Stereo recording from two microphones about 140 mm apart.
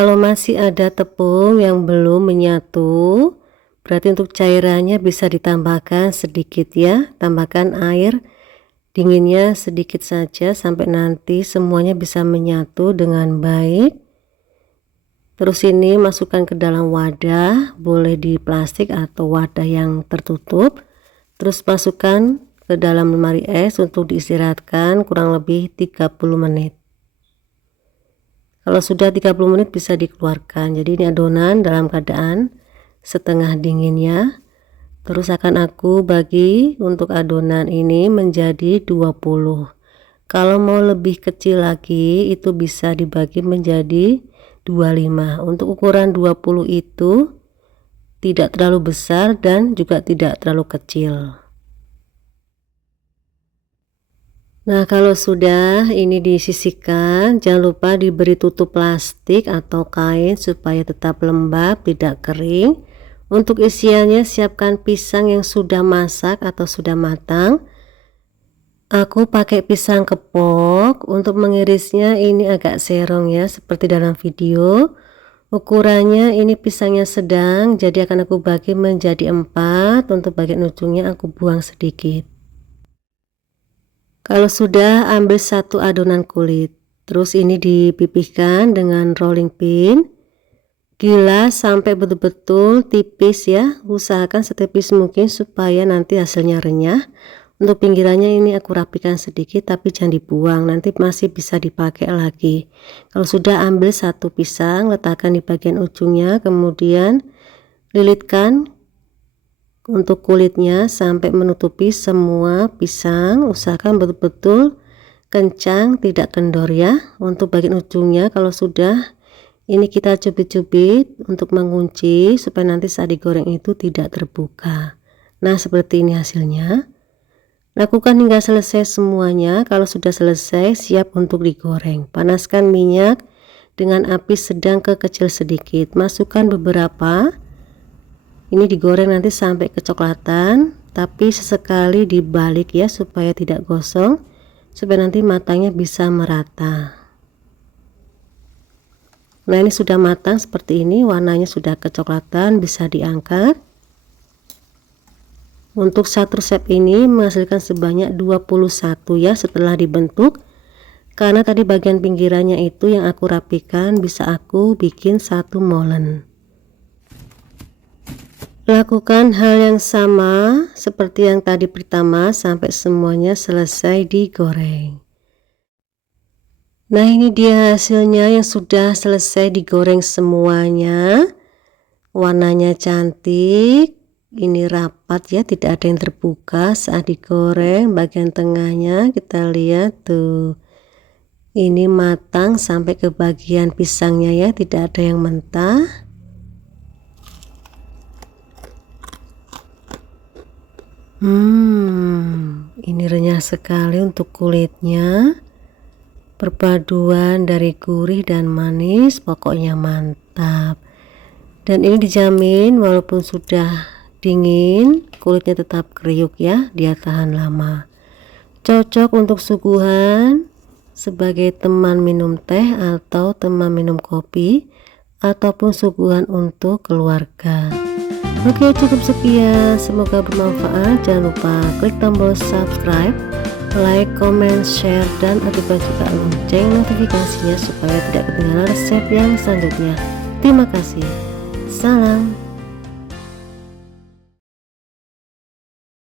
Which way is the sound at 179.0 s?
35° right (ahead or behind).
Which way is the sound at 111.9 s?
35° right (ahead or behind).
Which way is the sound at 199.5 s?
45° right (ahead or behind).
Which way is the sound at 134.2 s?
35° right (ahead or behind).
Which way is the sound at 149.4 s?
35° right (ahead or behind).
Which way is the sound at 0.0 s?
40° right (ahead or behind).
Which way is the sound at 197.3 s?
5° right (ahead or behind).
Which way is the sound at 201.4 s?
25° right (ahead or behind).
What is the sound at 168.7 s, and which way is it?
Speech, 35° right (ahead or behind).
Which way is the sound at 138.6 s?
35° right (ahead or behind).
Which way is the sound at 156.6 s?
35° right (ahead or behind).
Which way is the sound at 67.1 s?
40° right (ahead or behind).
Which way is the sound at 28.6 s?
35° right (ahead or behind).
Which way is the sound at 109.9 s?
30° right (ahead or behind).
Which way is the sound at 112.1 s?
25° right (ahead or behind).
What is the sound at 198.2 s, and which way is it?
Biting, 25° right (ahead or behind).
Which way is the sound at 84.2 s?
35° right (ahead or behind).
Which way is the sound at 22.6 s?
35° right (ahead or behind).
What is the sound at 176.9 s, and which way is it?
Speech, 40° right (ahead or behind).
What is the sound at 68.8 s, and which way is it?
Speech, 35° right (ahead or behind).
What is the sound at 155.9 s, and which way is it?
Speech, 35° right (ahead or behind).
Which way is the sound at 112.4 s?
35° right (ahead or behind).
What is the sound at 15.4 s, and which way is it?
Speech, 35° right (ahead or behind).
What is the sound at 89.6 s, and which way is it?
Speech, 35° right (ahead or behind).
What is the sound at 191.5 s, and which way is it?
Speech, 40° right (ahead or behind).